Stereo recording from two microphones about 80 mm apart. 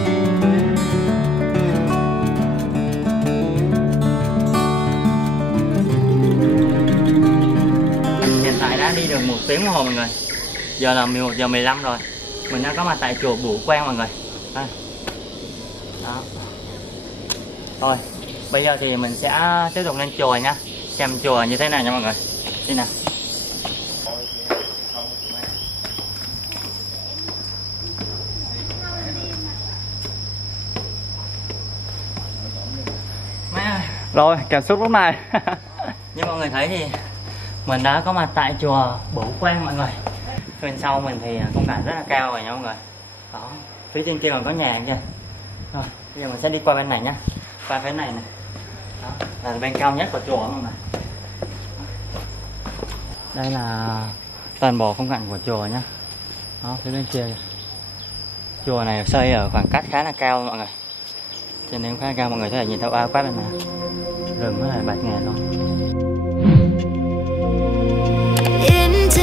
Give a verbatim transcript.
Hiện tại đã đi được một tiếng đồng hồ mọi người. Giờ là mười một giờ mười lăm rồi. Mình đang có mặt tại chùa Bửu Quang mọi người. Đây. Đó. Thôi, bây giờ thì mình sẽ tiếp tục lên chùa nha. Xem chùa như thế nào nha mọi người. Đi nào. Rồi, cảm xúc lúc này. Như mọi người thấy thì mình đã có mặt tại chùa Bửu Quang mọi người. Bên sau mình thì khung cảnh rất là cao rồi nha mọi người. Đó, phía trên kia còn có nhà kia. Rồi, bây giờ mình sẽ đi qua bên này nhá. Qua phía này này. Đó, là bên cao nhất của chùa mọi người. Đây là toàn bộ khung cảnh của chùa nhá. Đó, phía bên kia. Chùa này xây ở khoảng cách khá là cao mọi người. Trên đây khá là cao, mọi người có thể nhìn thấy ao quát bên này. Rừng với lại bạt ngàn luôn.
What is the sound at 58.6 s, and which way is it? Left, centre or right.
Speech, right.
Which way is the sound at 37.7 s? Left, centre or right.
Centre.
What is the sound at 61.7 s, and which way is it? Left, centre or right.
Speech, centre.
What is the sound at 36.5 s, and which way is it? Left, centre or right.
Speech, centre.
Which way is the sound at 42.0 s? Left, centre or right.
Centre.